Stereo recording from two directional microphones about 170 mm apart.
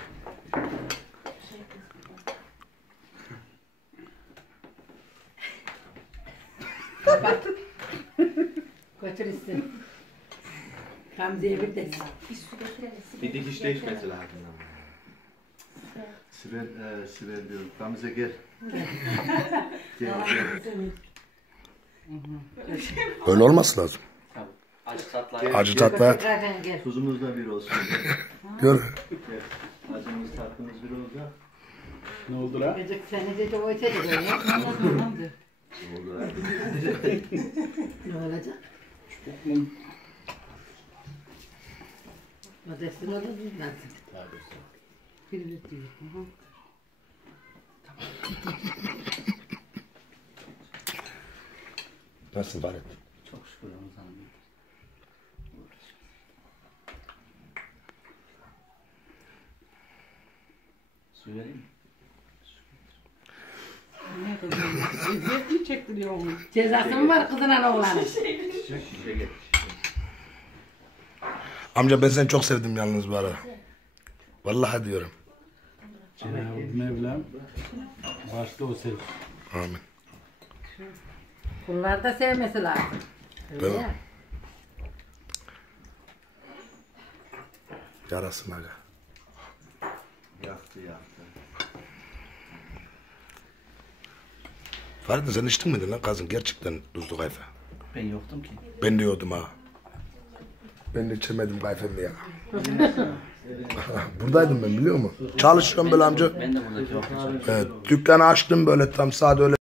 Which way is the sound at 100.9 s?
10° right (ahead or behind).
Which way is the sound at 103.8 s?
15° right (ahead or behind).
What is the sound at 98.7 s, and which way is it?
Speech, 5° left (ahead or behind).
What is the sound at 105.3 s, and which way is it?
A man's voice, 20° left (ahead or behind).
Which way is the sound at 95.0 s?
5° left (ahead or behind).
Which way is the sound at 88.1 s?
20° right (ahead or behind).